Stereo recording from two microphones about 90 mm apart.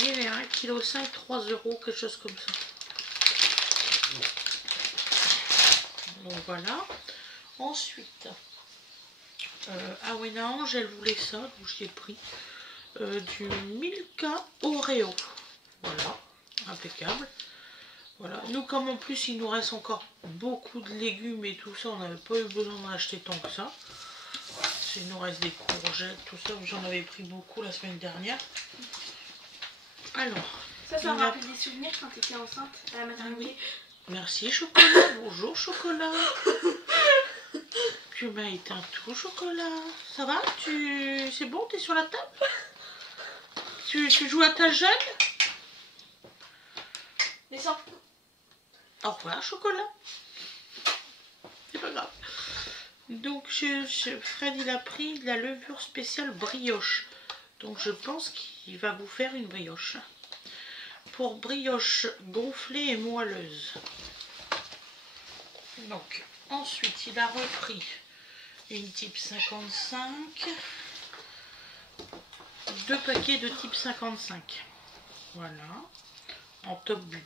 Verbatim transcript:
Et un virgule cinq kilos, trois euros, quelque chose comme ça. Donc voilà. Ensuite, euh, ah oui, non, elle voulait ça, donc j'y ai pris euh, du Milka Oreo. Voilà, impeccable. Voilà, nous comme en plus il nous reste encore beaucoup de légumes et tout ça, on n'avait pas eu besoin d'en acheter tant que ça. Il nous reste des courgettes, tout ça, j'en avais pris beaucoup la semaine dernière. Alors, ça, ça m'a rappelé des souvenirs quand tu étais enceinte à la maternité. Merci Chocolat, bonjour Chocolat. Tu m'as éteint tout Chocolat. Ça va? Tu... C'est bon, t'es sur la table? tu... tu joues à ta jeune? Descends. Au revoir Chocolat. C'est pas grave. Donc je, je, Fred il a pris de la levure spéciale brioche. Donc je pense qu'il va vous faire une brioche. Pour brioche gonflée et moelleuse. Donc ensuite il a repris une type cinquante-cinq. Deux paquets de type cinquante-cinq. Voilà. En top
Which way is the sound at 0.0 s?
10° left (ahead or behind).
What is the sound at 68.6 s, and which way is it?
Speech, 5° left (ahead or behind).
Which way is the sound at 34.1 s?
10° left (ahead or behind).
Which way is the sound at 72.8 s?
15° left (ahead or behind).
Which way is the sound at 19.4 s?
10° left (ahead or behind).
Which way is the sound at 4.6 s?
25° left (ahead or behind).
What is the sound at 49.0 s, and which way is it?
Speech, 5° left (ahead or behind).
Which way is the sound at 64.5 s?
10° right (ahead or behind).